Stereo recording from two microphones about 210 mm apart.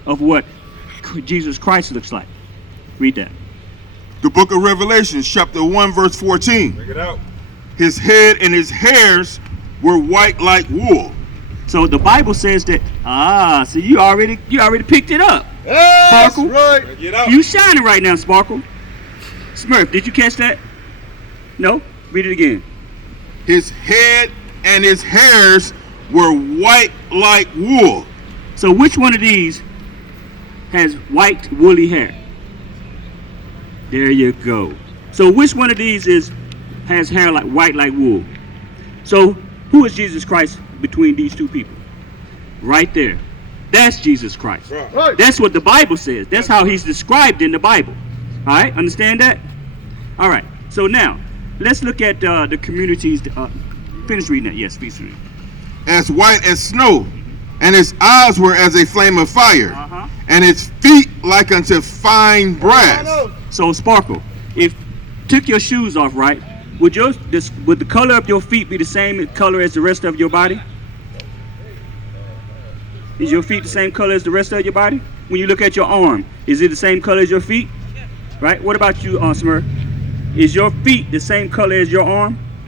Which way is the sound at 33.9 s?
25° right (ahead or behind).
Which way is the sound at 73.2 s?
30° right (ahead or behind).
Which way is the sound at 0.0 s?
30° right (ahead or behind).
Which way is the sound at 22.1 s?
30° right (ahead or behind).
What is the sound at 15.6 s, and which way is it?
A man's voice, 35° left (ahead or behind).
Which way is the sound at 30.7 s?
20° right (ahead or behind).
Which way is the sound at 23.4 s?
20° right (ahead or behind).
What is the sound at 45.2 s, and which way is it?
A man's voice, 30° right (ahead or behind).